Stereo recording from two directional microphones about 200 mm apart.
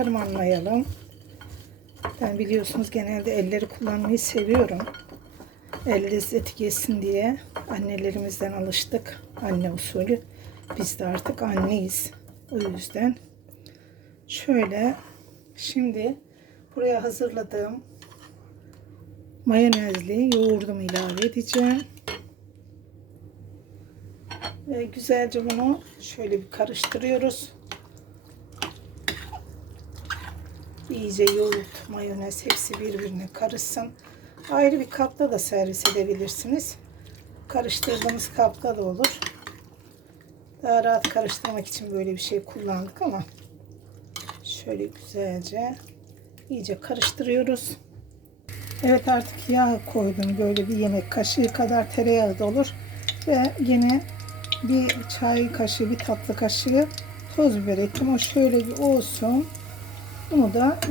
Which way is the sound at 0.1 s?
50° right (ahead or behind).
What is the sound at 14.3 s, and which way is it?
Speech, 50° right (ahead or behind).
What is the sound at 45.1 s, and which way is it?
Speech, 50° right (ahead or behind).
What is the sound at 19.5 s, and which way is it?
Speech, 45° right (ahead or behind).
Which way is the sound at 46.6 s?
50° right (ahead or behind).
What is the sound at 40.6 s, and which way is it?
Speech, 50° right (ahead or behind).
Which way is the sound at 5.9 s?
50° right (ahead or behind).